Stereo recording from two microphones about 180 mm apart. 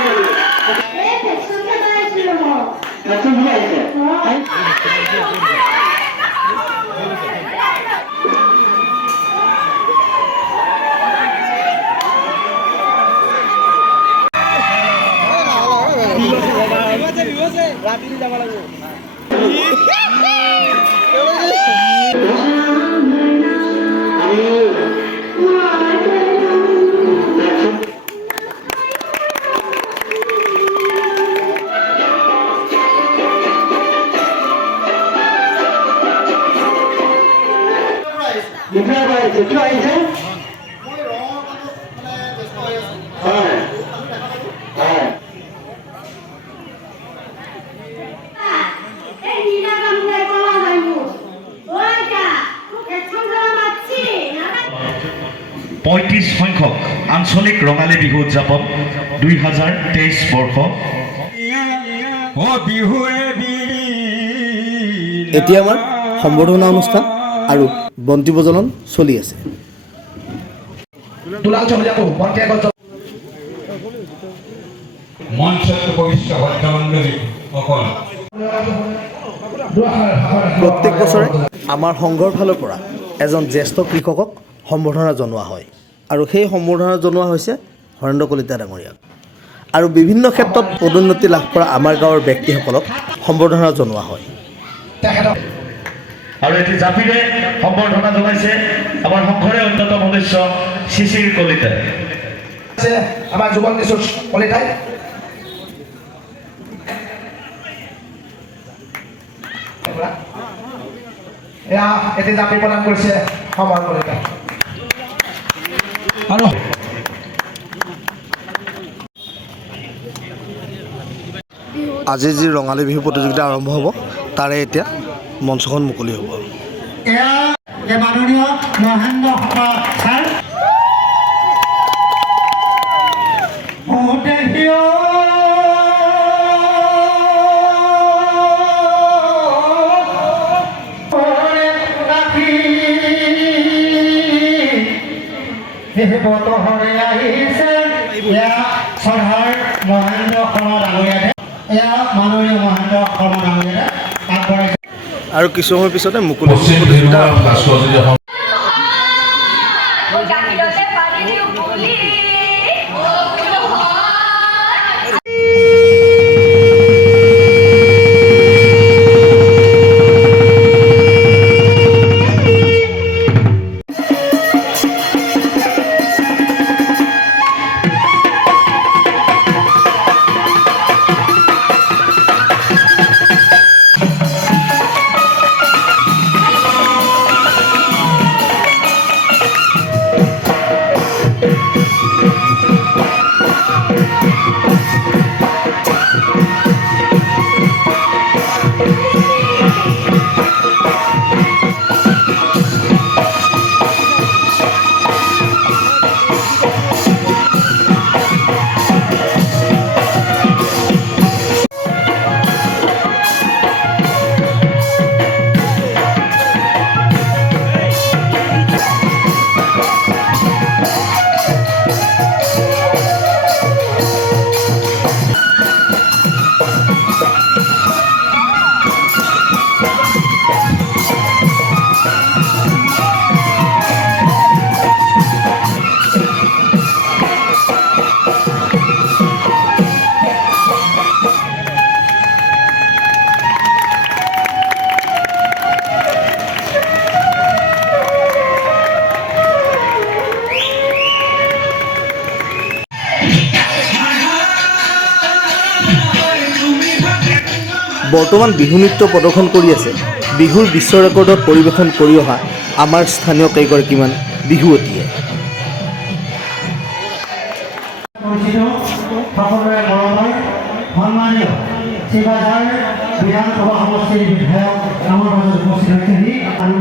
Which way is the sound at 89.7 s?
20° right (ahead or behind).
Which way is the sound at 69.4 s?
40° right (ahead or behind).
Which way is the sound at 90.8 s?
25° right (ahead or behind).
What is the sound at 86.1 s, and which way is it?
A man's voice, 35° right (ahead or behind).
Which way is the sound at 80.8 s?
10° right (ahead or behind).